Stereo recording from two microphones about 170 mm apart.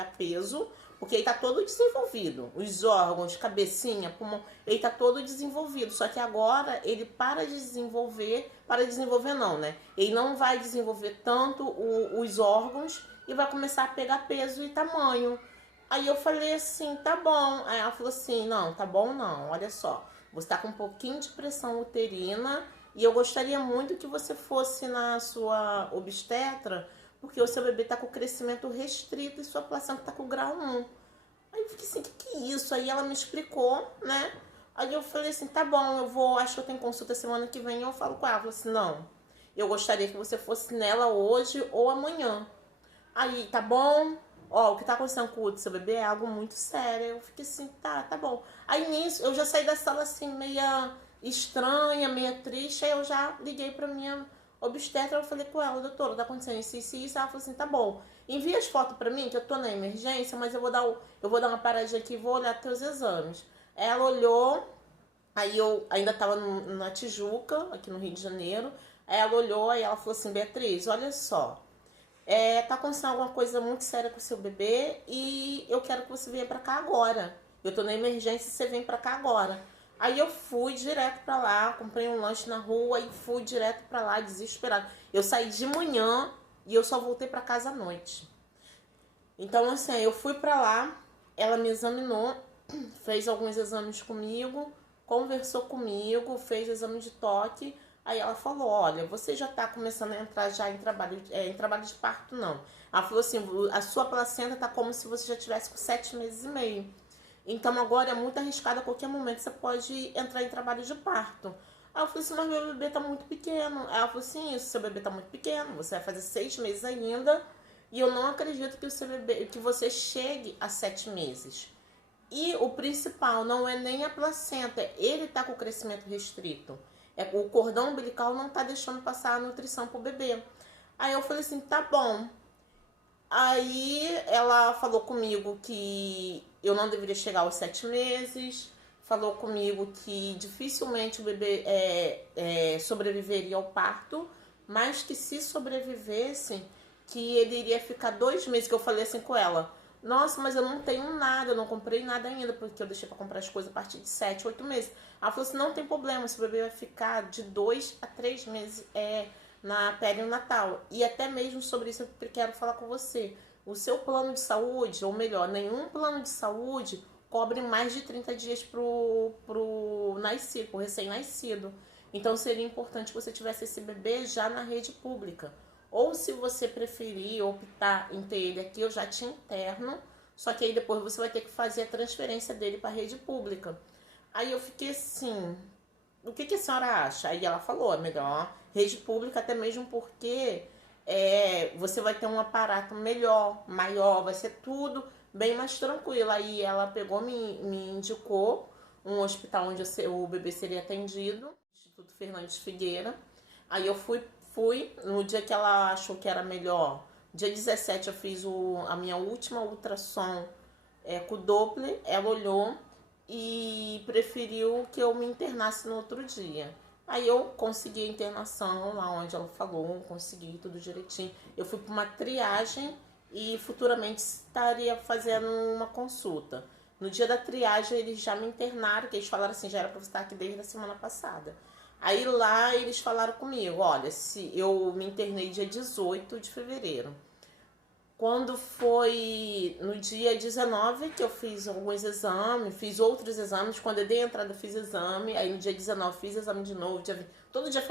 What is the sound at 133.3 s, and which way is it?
A woman's voice, 20° left (ahead or behind).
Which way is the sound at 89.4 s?
15° left (ahead or behind).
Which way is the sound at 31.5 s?
20° left (ahead or behind).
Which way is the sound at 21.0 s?
20° left (ahead or behind).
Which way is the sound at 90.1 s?
15° left (ahead or behind).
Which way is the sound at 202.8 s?
15° left (ahead or behind).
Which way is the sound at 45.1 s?
15° left (ahead or behind).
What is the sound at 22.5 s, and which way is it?
A woman's voice, 20° left (ahead or behind).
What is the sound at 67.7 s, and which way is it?
A woman's voice, 20° left (ahead or behind).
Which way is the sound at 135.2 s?
20° left (ahead or behind).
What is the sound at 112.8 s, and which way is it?
A woman's voice, 15° left (ahead or behind).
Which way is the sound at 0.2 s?
20° left (ahead or behind).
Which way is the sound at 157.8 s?
20° left (ahead or behind).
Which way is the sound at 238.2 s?
20° left (ahead or behind).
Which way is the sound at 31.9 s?
20° left (ahead or behind).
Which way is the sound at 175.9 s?
20° left (ahead or behind).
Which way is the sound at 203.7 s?
20° left (ahead or behind).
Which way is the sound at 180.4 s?
20° left (ahead or behind).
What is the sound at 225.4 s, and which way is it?
A woman's voice, 20° left (ahead or behind).